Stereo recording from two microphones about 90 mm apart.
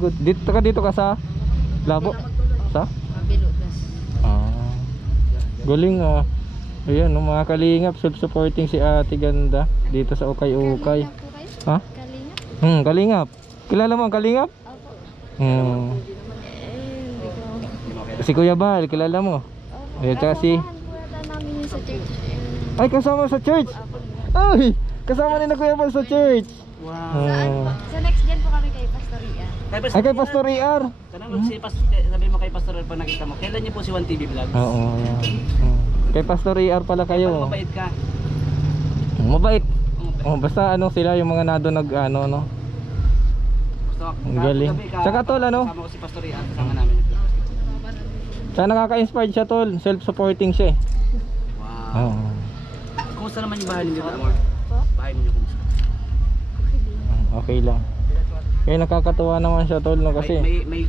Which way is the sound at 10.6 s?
5° left (ahead or behind).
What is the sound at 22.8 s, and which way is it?
A man's voice, 25° left (ahead or behind).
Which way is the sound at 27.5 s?
20° left (ahead or behind).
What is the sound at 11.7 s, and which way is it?
Speech, 25° left (ahead or behind).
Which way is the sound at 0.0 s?
25° left (ahead or behind).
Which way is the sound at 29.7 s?
20° left (ahead or behind).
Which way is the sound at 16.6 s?
15° left (ahead or behind).